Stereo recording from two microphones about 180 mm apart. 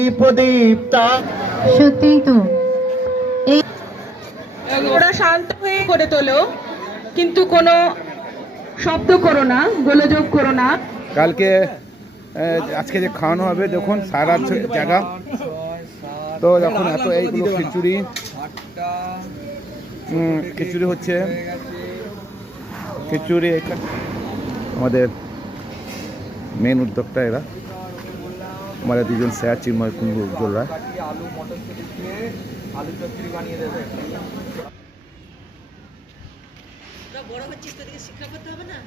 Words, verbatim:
প্রদীপ্তা সত্যি তো এই ওরা শান্ত হয়ে করে তোলো, কিন্তু কোনো শব্দ করো না, গোলযোগ করো না। কালকে আজকে যে খাওয়ানো হবে দেখুন সারা জায়গা তো যখন এত এইগুলো খিচুড়ি খিচুড়ি হচ্ছে খিচুড়ি আমাদের মেন উদ্যোক্তা এরা আমাদের দুজন স্যার চিন্ময় কুণ্ডু উজ্জ্বল রায়। বড় হচ্ছে শিক্ষা করতে হবে না।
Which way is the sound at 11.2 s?
20° left (ahead or behind).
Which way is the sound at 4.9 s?
15° right (ahead or behind).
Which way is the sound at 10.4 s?
Centre (ahead or behind).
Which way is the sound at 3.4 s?
10° right (ahead or behind).